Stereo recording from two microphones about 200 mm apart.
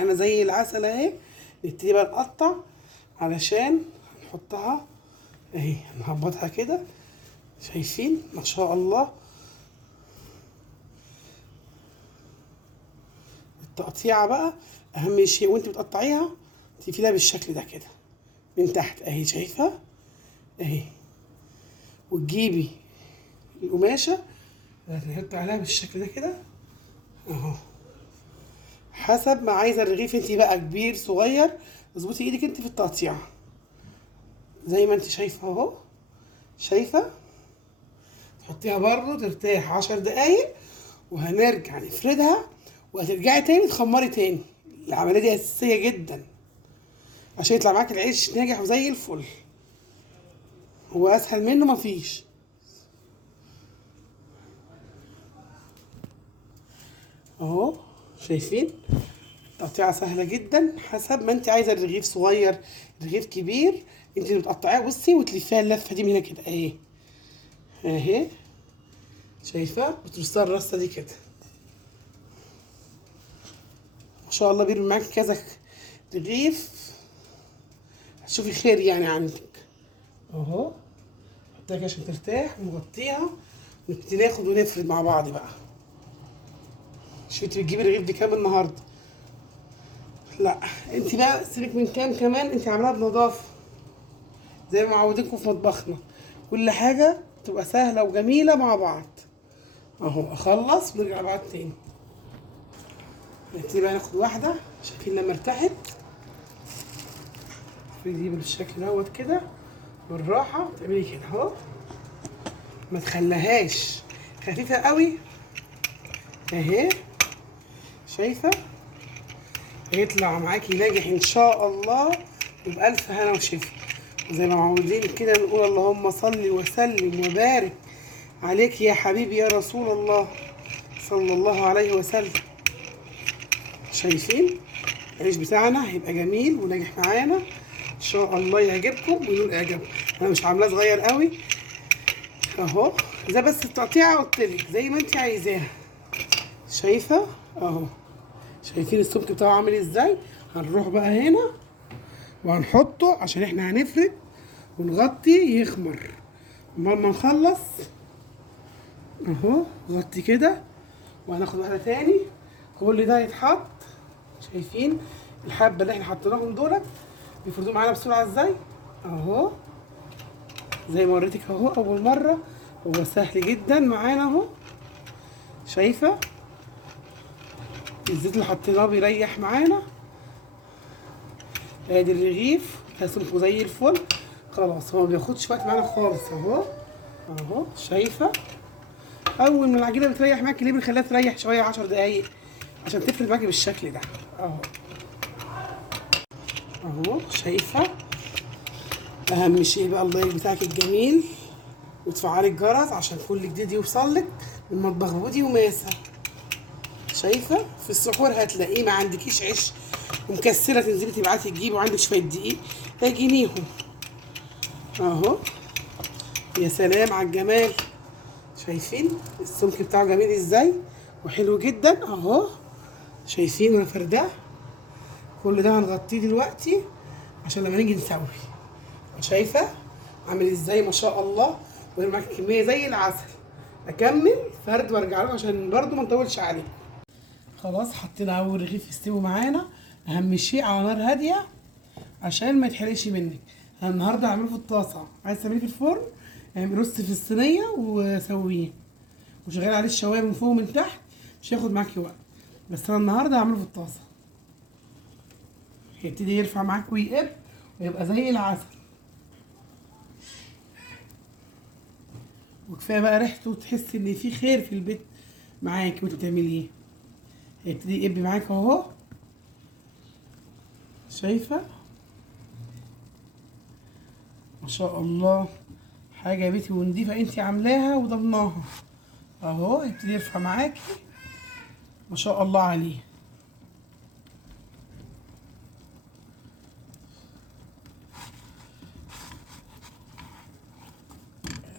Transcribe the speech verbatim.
انا زي العسل اهي. نبتدي بقى نقطع علشان نحطها اهي، نهبطها كده. شايفين ما شاء الله التقطيعه بقى اهم شيء وانت بتقطعيها تقفليها بالشكل ده كده من تحت اهي، شايفه اهي. وتجيبي القماشه هتحطي عليها بالشكل ده كده اهو، حسب ما عايزه الرغيف انت بقى كبير صغير. اظبطي ايدك انت في التقطيعه زي ما انت شايفه اهو، شايفه. تحطيها برضو ترتاح عشر دقايق وهنرجع نفردها وهترجعي تاني تخمري تاني. العمليه دي اساسيه جدا عشان يطلع معاك العيش ناجح وزي الفل. هو اسهل منه مفيش. اهو شايفين التقطيعه سهله جدا حسب ما انت عايزه. الرغيف صغير رغيف كبير انت اللي بتقطعيها بصي وتلفيها اللفه دي من هنا كده اهي اهي، شايفه. بترصها الرصه دي كده ما شاء الله بيرمي معاكي كذا رغيف، هتشوفي خير يعني عندك اهو. حطيها كده عشان ترتاح ونغطيها ونبتدي ناخد ونفرد مع بعض بقى. شوفي انت بتجيبي الرغيف بكام النهارده؟ لا انت بقى سيبك من كام كمان، انت عاملاها بنظافه زي ما معودينكم في مطبخنا. كل حاجه تبقى سهله وجميله مع بعض اهو. اخلص ونرجع بعض تاني. نبتدي بقى ناخد واحده. شايفين لما ارتاحت تفردي بالشكل دوت كده بالراحه. تعملي كده اهو، ما تخليهاش خفيفه قوي اهي، شايفه. هيطلع معاكي ناجح ان شاء الله وبألف هنا وشفا. زي ما معودين كده نقول اللهم صل وسلم وبارك عليك يا حبيبي يا رسول الله صلى الله عليه وسلم. شايفين العيش بتاعنا هيبقى جميل وناجح معانا ان شاء الله. يعجبكم وينول اعجابكم. انا مش عاملاه صغير قوي اهو، ده بس التقطيعه قلتلك زي ما انت عايزاها، شايفه اهو. شايفين السمك بتاعه عامل ازاي؟ هنروح بقى هنا وهنحطه عشان احنا هنفرد ونغطي يخمر. امال ما نخلص اهو غطي كده وهناخد واحده تاني. كل ده يتحط. شايفين الحبه اللي احنا حطيناهم دولت بيفردوا معانا بسرعه ازاي اهو، زي ما وريتك اهو اول مره. هو سهل جدا معانا اهو، شايفه الزيت اللي حطيناه بيريح معانا. ادي الرغيف هسلقه زي الفل خلاص. هو ما بياخدش وقت معانا خالص اهو اهو، شايفه. اول ما العجينه بتريح معاكي ليه بنخليها تريح شويه عشر دقايق عشان تفرد معاكي بالشكل ده اهو اهو، شايفه. اهم شيء بقى اللايك بتاعك الجميل وتفعلي الجرس عشان كل جديد يوصلك من مطبخ بودي وماسه. شايفه في السحور هتلاقيه ما عندكيش عيش ومكسره تنزلي تبعتي تجيبي وعندك شويه دقيق تجينيهم اهو. يا سلام على الجمال. شايفين السمك بتاعه جميل ازاي وحلو جدا اهو. شايفين وانا فرداه. كل ده هنغطيه دلوقتي عشان لما نيجي نسوي. شايفه عامل ازاي ما شاء الله. ويبقى معاكي كميه زي العسل. اكمل فرد وارجع لكم عشان برده ما نطولش عليكم. خلاص حطينا اول رغيف يستوي معانا. اهم شيء على نار هاديه عشان ما يتحرقش منك. انا النهارده هعمله في الطاسه، عايز تعمليه في الفرن اعملي رز في الصينيه وسويه وشغال عليه الشوايه من فوق ومن تحت، مش هياخد معاكي وقت. بس انا النهارده هعمله في الطاسه. هيبتدي يرفع معاك ويقب ويبقى زي العسل. وكفايه بقى ريحته وتحسي ان في خير في البيت معاكي وانت بتعمليه. هيبتدي يقب معاك اهو، شايفه ما شاء الله. حاجه بيتي ونضيفه انت عاملاها وضمناها اهو. هيبتدي يرفع معاكي ما شاء الله عليه.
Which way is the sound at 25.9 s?
35° left (ahead or behind).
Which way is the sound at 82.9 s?
55° left (ahead or behind).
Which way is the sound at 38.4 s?
50° left (ahead or behind).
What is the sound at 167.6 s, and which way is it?
Speech, 60° left (ahead or behind).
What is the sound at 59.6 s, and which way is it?
A woman's voice, 45° left (ahead or behind).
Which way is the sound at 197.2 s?
55° left (ahead or behind).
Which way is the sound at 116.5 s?
45° left (ahead or behind).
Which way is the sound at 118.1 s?
45° left (ahead or behind).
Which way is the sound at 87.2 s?
50° left (ahead or behind).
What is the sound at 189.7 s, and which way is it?
Speech, 60° left (ahead or behind).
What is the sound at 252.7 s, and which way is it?
A woman's voice, 25° left (ahead or behind).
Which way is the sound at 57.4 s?
30° left (ahead or behind).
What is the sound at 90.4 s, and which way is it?
Speech, 50° left (ahead or behind).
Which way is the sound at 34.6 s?
45° left (ahead or behind).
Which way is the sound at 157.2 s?
55° left (ahead or behind).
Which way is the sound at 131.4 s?
40° left (ahead or behind).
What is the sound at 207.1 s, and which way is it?
Speech, 45° left (ahead or behind).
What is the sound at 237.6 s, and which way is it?
A woman's voice, 30° left (ahead or behind).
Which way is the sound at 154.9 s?
45° left (ahead or behind).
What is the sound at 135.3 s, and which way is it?
Speech, 40° left (ahead or behind).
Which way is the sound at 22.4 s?
40° left (ahead or behind).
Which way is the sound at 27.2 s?
45° left (ahead or behind).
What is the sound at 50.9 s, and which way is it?
A woman's voice, 45° left (ahead or behind).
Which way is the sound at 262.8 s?
20° left (ahead or behind).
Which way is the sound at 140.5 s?
45° left (ahead or behind).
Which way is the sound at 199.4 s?
35° left (ahead or behind).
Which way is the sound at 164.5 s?
60° left (ahead or behind).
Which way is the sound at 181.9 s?
60° left (ahead or behind).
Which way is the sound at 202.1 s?
40° left (ahead or behind).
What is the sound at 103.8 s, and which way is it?
Speech, 45° left (ahead or behind).